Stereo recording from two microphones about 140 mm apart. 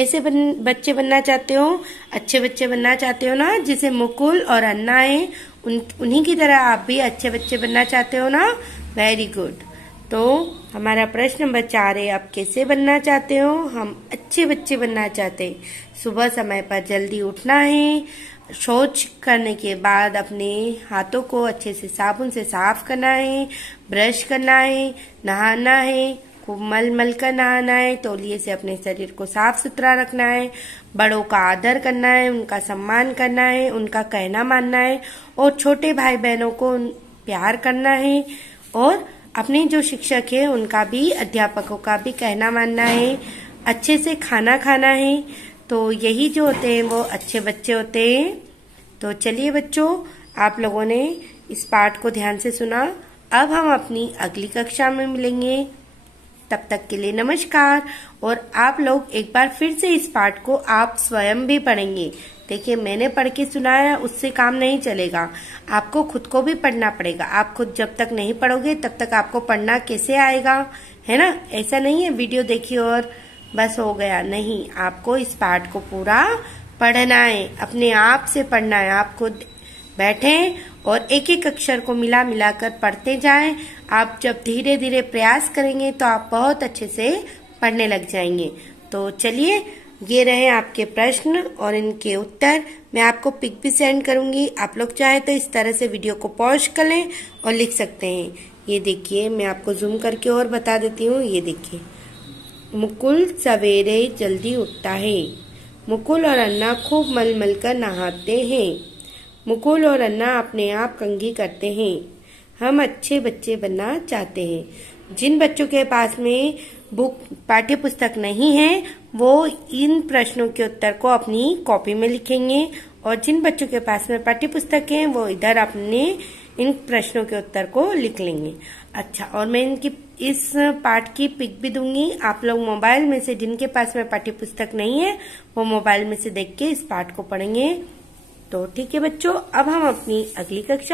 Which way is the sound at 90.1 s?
Centre (ahead or behind).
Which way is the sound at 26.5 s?
Centre (ahead or behind).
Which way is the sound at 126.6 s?
10° right (ahead or behind).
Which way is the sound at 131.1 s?
55° left (ahead or behind).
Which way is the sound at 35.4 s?
Centre (ahead or behind).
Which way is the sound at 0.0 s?
10° right (ahead or behind).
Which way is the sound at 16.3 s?
Centre (ahead or behind).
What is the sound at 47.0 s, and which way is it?
Speech, 10° right (ahead or behind).